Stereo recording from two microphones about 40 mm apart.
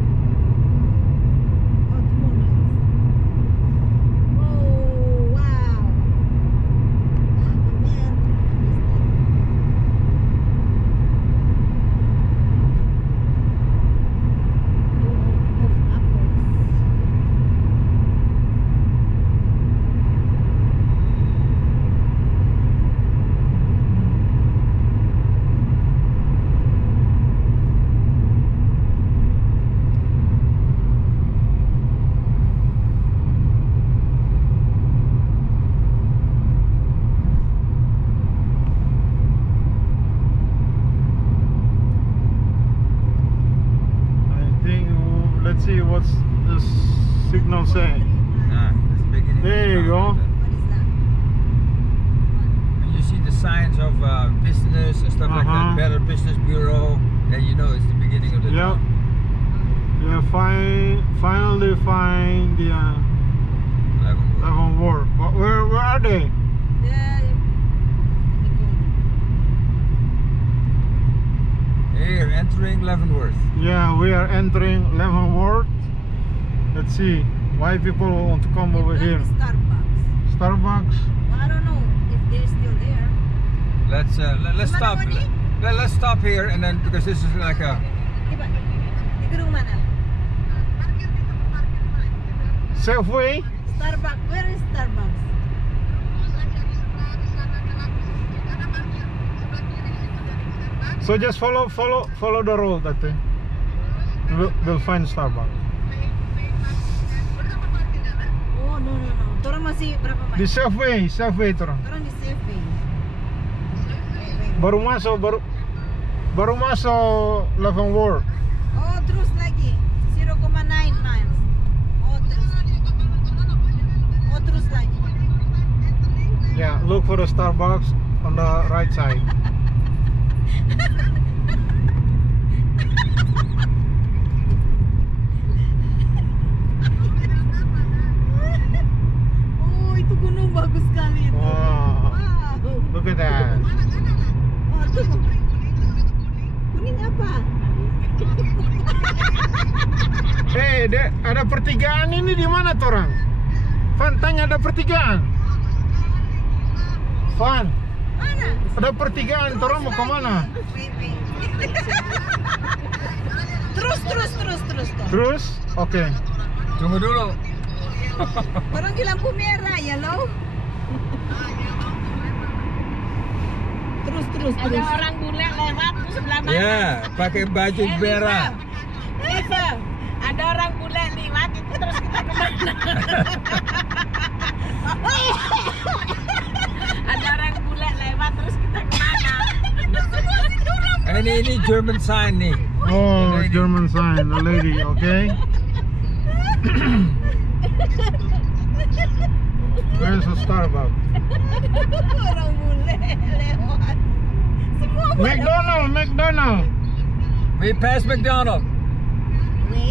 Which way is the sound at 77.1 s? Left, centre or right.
Left.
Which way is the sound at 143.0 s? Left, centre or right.
Left.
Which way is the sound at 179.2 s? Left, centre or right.
Left.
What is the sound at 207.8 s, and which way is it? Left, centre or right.
Speech, left.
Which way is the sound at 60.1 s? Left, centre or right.
Left.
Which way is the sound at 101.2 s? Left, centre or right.
Left.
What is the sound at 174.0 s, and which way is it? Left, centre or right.
Speech, left.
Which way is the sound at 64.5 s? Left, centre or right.
Left.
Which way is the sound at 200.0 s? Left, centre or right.
Left.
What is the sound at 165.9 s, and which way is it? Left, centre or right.
Speech, left.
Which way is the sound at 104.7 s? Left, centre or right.
Left.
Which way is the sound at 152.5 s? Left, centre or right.
Left.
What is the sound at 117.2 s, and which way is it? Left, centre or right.
Speech, left.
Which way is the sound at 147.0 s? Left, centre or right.
Left.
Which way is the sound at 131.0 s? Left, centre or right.
Left.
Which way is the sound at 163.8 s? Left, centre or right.
Left.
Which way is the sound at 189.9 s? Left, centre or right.
Left.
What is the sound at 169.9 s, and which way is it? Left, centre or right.
Speech, left.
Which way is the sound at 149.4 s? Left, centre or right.
Left.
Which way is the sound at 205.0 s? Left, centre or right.
Left.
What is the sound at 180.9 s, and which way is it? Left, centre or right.
Vehicle, left.